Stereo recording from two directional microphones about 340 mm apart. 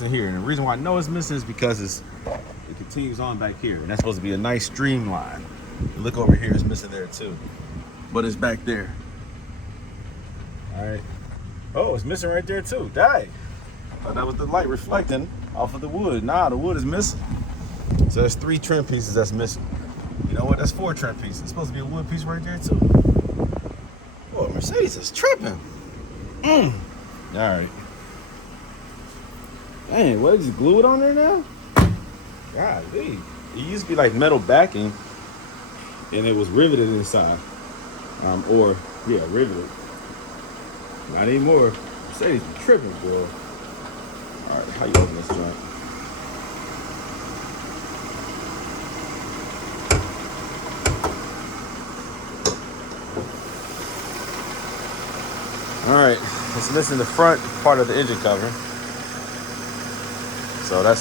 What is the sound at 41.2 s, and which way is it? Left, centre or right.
Speech, left.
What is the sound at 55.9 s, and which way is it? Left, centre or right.
Vehicle, centre.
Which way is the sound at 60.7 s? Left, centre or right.
Centre.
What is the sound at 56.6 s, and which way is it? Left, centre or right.
Speech, centre.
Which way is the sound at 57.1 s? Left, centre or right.
Centre.